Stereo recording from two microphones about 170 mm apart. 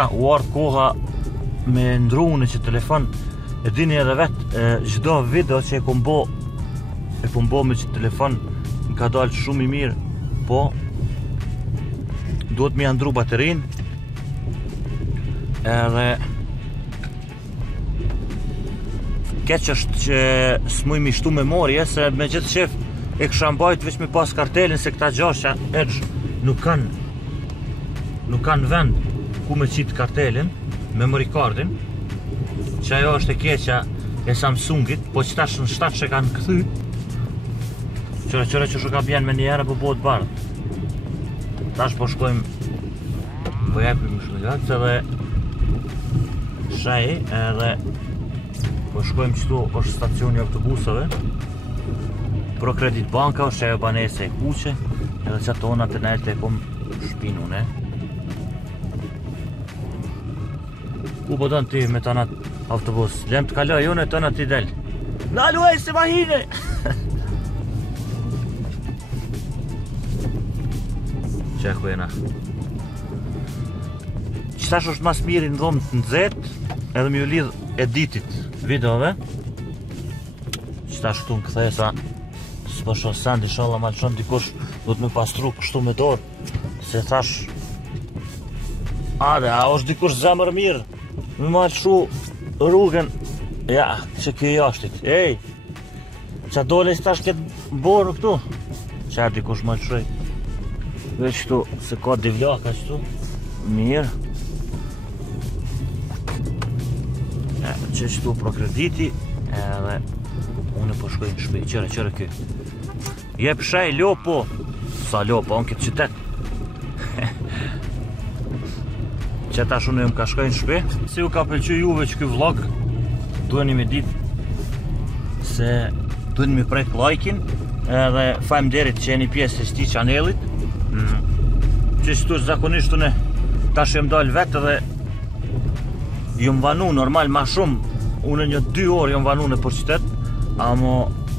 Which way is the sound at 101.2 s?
5° left (ahead or behind).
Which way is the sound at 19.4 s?
10° left (ahead or behind).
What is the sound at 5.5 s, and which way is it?
Speech, 15° left (ahead or behind).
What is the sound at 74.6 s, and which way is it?
Speech, 10° left (ahead or behind).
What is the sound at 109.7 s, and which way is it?
Speech, 15° left (ahead or behind).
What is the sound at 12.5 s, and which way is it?
Speech, 5° left (ahead or behind).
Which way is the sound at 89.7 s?
45° left (ahead or behind).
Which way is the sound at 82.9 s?
30° left (ahead or behind).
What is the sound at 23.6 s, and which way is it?
Speech, 10° left (ahead or behind).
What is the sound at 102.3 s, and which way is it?
Speech, 40° left (ahead or behind).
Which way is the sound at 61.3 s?
5° left (ahead or behind).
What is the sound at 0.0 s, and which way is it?
Speech, centre (ahead or behind).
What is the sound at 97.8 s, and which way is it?
Speech, 5° right (ahead or behind).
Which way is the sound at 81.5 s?
30° left (ahead or behind).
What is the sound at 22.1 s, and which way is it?
Speech, 5° left (ahead or behind).